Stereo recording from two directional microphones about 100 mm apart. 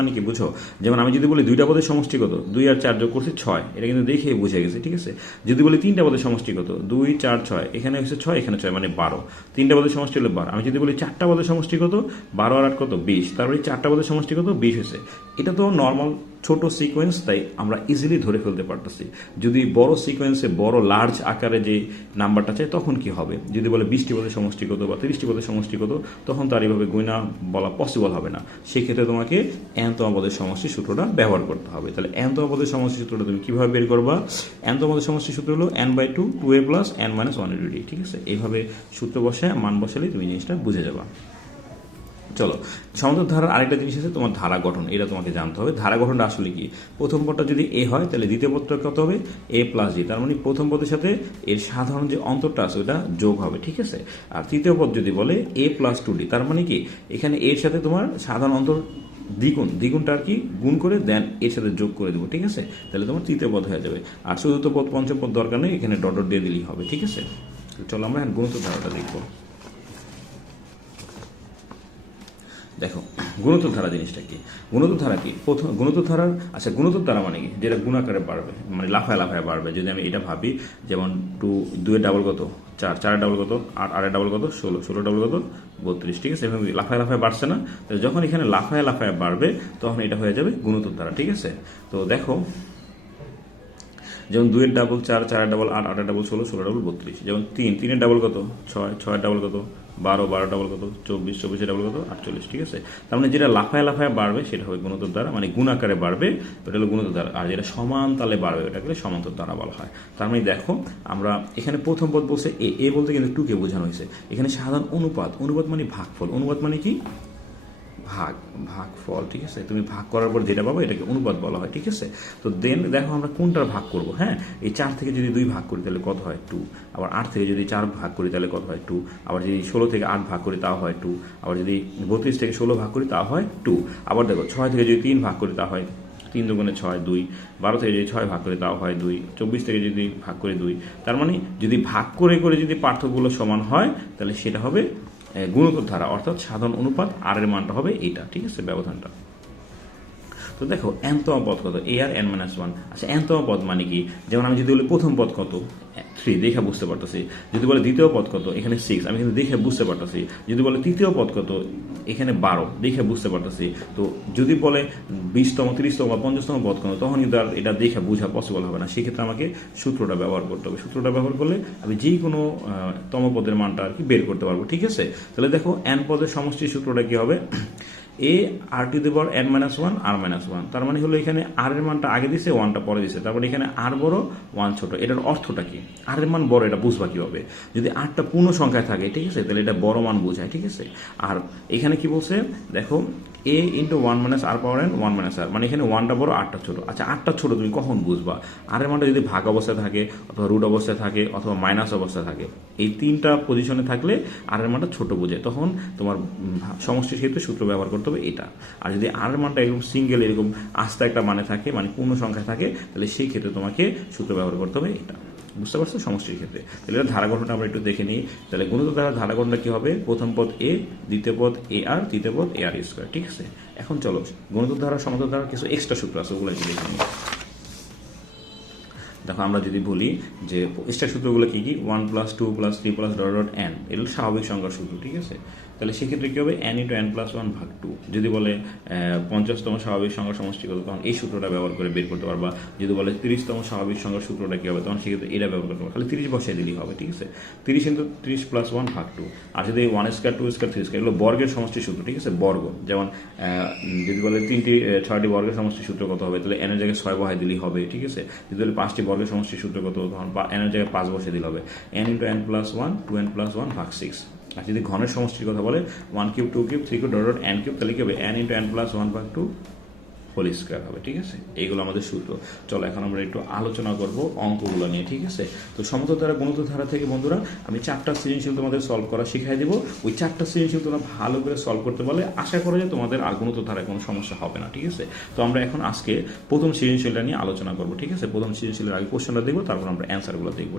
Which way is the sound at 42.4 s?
30° left (ahead or behind).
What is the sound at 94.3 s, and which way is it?
A man's voice, 30° left (ahead or behind).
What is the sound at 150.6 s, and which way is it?
A man's voice, 25° left (ahead or behind).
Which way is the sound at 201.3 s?
25° left (ahead or behind).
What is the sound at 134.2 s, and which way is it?
Speech, 25° left (ahead or behind).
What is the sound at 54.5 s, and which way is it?
A man's voice, 25° left (ahead or behind).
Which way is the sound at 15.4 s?
30° left (ahead or behind).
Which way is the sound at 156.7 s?
20° left (ahead or behind).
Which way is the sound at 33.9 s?
40° left (ahead or behind).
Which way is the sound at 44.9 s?
35° left (ahead or behind).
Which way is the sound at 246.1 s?
25° left (ahead or behind).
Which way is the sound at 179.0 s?
25° left (ahead or behind).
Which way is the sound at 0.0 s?
30° left (ahead or behind).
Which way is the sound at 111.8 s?
30° left (ahead or behind).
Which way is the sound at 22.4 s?
20° left (ahead or behind).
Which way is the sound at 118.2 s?
35° left (ahead or behind).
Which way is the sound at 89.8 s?
25° left (ahead or behind).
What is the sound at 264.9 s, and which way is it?
Speech, 30° left (ahead or behind).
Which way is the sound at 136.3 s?
15° left (ahead or behind).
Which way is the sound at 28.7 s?
35° left (ahead or behind).